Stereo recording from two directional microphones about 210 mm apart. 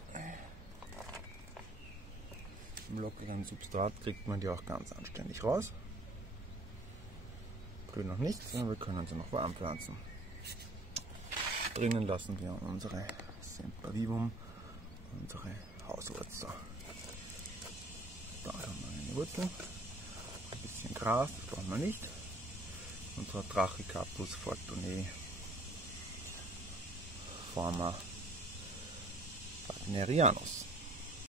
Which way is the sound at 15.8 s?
10° right (ahead or behind).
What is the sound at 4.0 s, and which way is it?
Speech, 20° right (ahead or behind).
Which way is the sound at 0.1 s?
40° right (ahead or behind).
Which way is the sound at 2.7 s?
40° right (ahead or behind).